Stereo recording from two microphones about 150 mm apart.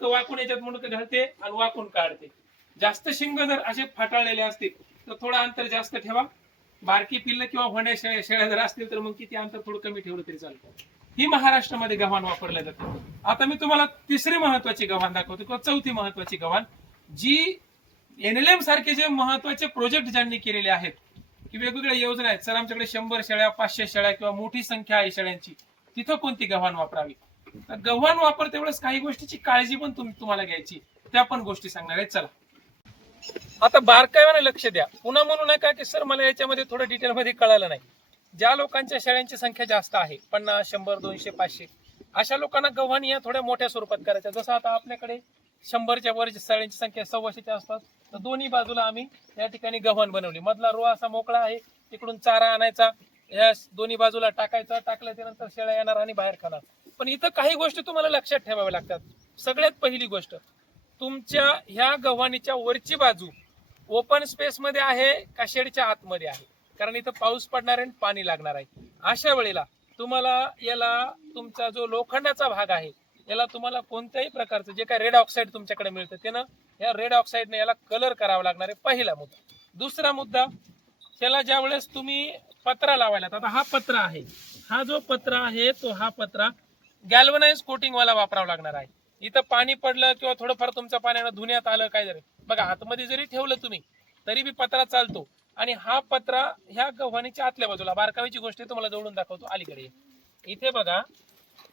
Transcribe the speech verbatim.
तर वाकून याच्यात मुंडकं घालते आणि वाकून काढते. जास्त शिंग जर असे फाटाळलेले असतील तर थोडं अंतर जास्त ठेवा. बारकी पिल्लं किंवा होण्या शेळ्या जर असतील तर मग किती अंतर थोडं कमी ठेवलं तरी चालतं. ही महाराष्ट्रामध्ये गव्हाण वापरल्या जाते. आता मी तुम्हाला तिसरी महत्वाची गव्हाण दाखवतो किंवा चौथी महत्वाची गव्हाण, जी एनएलएम सारखे जे महत्वाचे प्रोजेक्ट ज्यांनी केलेले आहेत की वेगवेगळ्या योजना आहेत, सर आमच्याकडे शंभर शेळ्या पाचशे शेळ्या किंवा मोठी संख्या आहे शेळ्यांची, तिथं कोणती गव्हाण वापरावी. तर गव्हाण वापरते वेळेस काही गोष्टीची काळजी पण तुम्ही तुम्हाला घ्यायची, त्या पण गोष्टी सांगणार आहेत. चला आता बारकाईने लक्ष द्या. पुन्हा म्हणू नका की सर मला याच्यामध्ये थोडं डिटेल मध्ये कळालं नाही. ज्या लोकांच्या शेळ्यांची संख्या जास्त आहे, पन्नास शंभर दोनशे पाचशे, अशा लोकांना गव्हाण या थोड्या मोठ्या स्वरूपात करायच्या. जसं आता आपल्याकडे शंभरच्या वर शेळ्यांची संख्या सव्वाशेच्या आसपास, तर दोन्ही बाजूला आम्ही या ठिकाणी गव्हाण बनवली. मधला रो असा मोकळा आहे, तिकडून चारा आणायचा, या दोन्ही बाजूला टाकायचा, टाकल्याच्या नंतर शेळ्या येणार आणि बाहेर खाणार. पण इथं काही गोष्टी तुम्हाला लक्षात ठेवाव्या लागतात. सगळ्यात पहिली गोष्ट, तुमच्या ह्या गव्हाणीच्या वरची बाजू ओपन स्पेस मध्ये आहे का शेडच्या आतमध्ये आहे, कारण इथं पाऊस पडणार आहे, पाणी लागणार आहे. अशा वेळेला तुम्हाला याला तुमचा जो लोखंडाचा भाग आहे याला तुम्हाला कोणत्याही प्रकारचं जे काय रेड ऑक्साईड तुमच्याकडे मिळतं त्यानं या रेड ऑक्साईडने याला कलर करावा लागणार आहे, पहिला मुद्दा. दुसरा मुद्दा, त्याला ज्या वेळेस तुम्ही पत्रा लावायला, आता हा पत्रा आहे, हा जो पत्रा आहे तो हा पत्रा गॅल्वनाइज कोटिंग वाला वापरावा लागणार आहे. इथं पाणी पडलं किंवा थोडंफार तुमच्या पाण्यानं धुण्यात आलं काय जरी, बघा आतमध्ये जरी ठेवलं तुम्ही तरी बी पत्रा चालतो. आणि हा पत्रा ह्या गव्हाणीच्या आतल्या बाजूला, बारकावीची गोष्ट तुम्हाला जवळून दाखवतो, अलीकडे इथे बघा,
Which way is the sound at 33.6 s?
10° right (ahead or behind).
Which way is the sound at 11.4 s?
15° left (ahead or behind).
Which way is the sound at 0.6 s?
10° left (ahead or behind).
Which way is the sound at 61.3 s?
5° right (ahead or behind).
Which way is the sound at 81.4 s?
5° right (ahead or behind).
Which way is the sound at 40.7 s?
10° right (ahead or behind).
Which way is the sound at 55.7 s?
5° left (ahead or behind).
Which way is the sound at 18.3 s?
15° left (ahead or behind).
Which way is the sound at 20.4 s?
5° left (ahead or behind).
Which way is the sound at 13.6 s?
10° left (ahead or behind).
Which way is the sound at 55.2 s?
20° left (ahead or behind).